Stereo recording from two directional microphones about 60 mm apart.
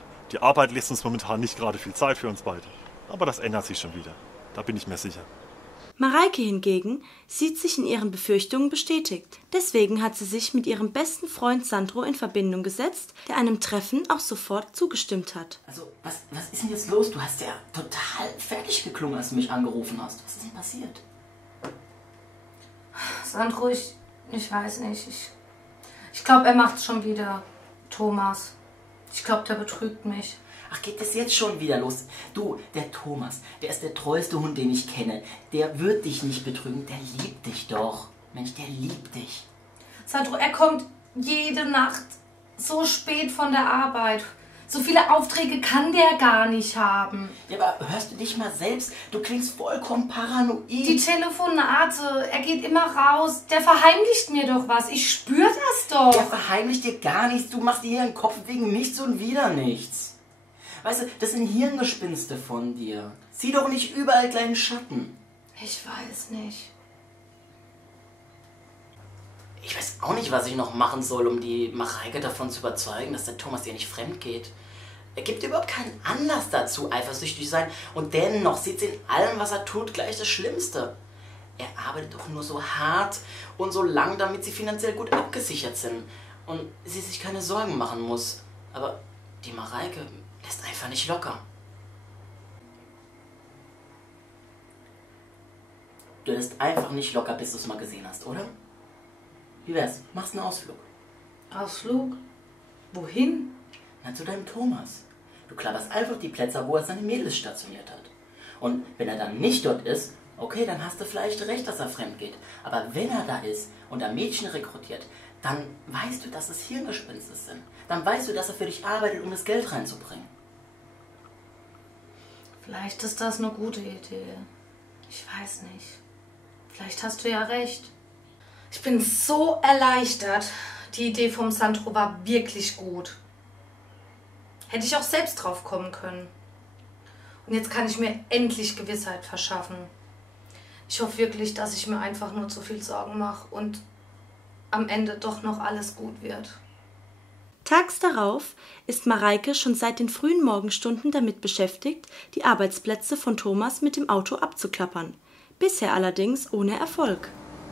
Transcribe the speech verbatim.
Die Arbeit lässt uns momentan nicht gerade viel Zeit für uns beide. Aber das ändert sich schon wieder. Da bin ich mir sicher. Mareike hingegen sieht sich in ihren Befürchtungen bestätigt. Deswegen hat sie sich mit ihrem besten Freund Sandro in Verbindung gesetzt, der einem Treffen auch sofort zugestimmt hat. Also, was, was ist denn jetzt los? Du hast ja total fertig geklungen, als du mich angerufen hast. Was ist denn passiert? Sandro, ich, ich weiß nicht. Ich, ich glaube, er macht's schon wieder. Thomas. Ich glaube, der betrügt mich. Ach, geht das jetzt schon wieder los? Du, der Thomas, der ist der treueste Hund, den ich kenne. Der wird dich nicht betrügen, der liebt dich doch. Mensch, der liebt dich. Sandro, er kommt jede Nacht so spät von der Arbeit. So viele Aufträge kann der gar nicht haben. Ja, aber hörst du dich mal selbst? Du klingst vollkommen paranoid. Die Telefonate, er geht immer raus. Der verheimlicht mir doch was. Ich spüre das doch. Der verheimlicht dir gar nichts. Du machst dir hier einen Kopf wegen nichts und wieder nichts. Weißt du, das sind Hirngespinste von dir. Sieh doch nicht überall kleinen Schatten. Ich weiß nicht. Ich weiß auch nicht, was ich noch machen soll, um die Mareike davon zu überzeugen, dass der Thomas ihr nicht fremd geht. Er gibt überhaupt keinen Anlass dazu, eifersüchtig zu sein. Und dennoch sieht sie in allem, was er tut, gleich das Schlimmste. Er arbeitet doch nur so hart und so lang, damit sie finanziell gut abgesichert sind. Und sie sich keine Sorgen machen muss. Aber die Mareike lässt einfach nicht locker. Du lässt einfach nicht locker, bis du es mal gesehen hast, oder? Wie wär's? Machst einen Ausflug. Ausflug? Wohin? Na, zu deinem Thomas. Du klapperst einfach die Plätze, wo er seine Mädels stationiert hat. Und wenn er dann nicht dort ist, okay, dann hast du vielleicht recht, dass er fremd geht. Aber wenn er da ist und er Mädchen rekrutiert, dann weißt du, dass es Hirngespinste sind. Dann weißt du, dass er für dich arbeitet, um das Geld reinzubringen. Vielleicht ist das eine gute Idee. Ich weiß nicht. Vielleicht hast du ja recht. Ich bin so erleichtert. Die Idee vom Sandro war wirklich gut. Hätte ich auch selbst drauf kommen können. Und jetzt kann ich mir endlich Gewissheit verschaffen. Ich hoffe wirklich, dass ich mir einfach nur zu viel Sorgen mache und am Ende doch noch alles gut wird. Tags darauf ist Mareike schon seit den frühen Morgenstunden damit beschäftigt, die Arbeitsplätze von Thomas mit dem Auto abzuklappern. Bisher allerdings ohne Erfolg.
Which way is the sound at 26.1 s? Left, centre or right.
Left.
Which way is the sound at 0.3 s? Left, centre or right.
Centre.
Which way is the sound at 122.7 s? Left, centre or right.
Centre.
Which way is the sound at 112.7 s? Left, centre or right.
Right.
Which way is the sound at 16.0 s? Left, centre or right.
Right.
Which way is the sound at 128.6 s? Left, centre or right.
Centre.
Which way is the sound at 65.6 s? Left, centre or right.
Centre.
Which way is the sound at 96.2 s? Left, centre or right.
Right.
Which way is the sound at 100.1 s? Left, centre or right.
Right.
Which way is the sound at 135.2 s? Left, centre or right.
Centre.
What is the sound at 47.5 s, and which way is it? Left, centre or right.
Speech, right.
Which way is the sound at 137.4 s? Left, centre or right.
Centre.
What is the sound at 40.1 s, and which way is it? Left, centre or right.
A woman's voice, left.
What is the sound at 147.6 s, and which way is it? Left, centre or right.
Speech, centre.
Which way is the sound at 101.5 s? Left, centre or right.
Centre.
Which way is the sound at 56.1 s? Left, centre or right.
Right.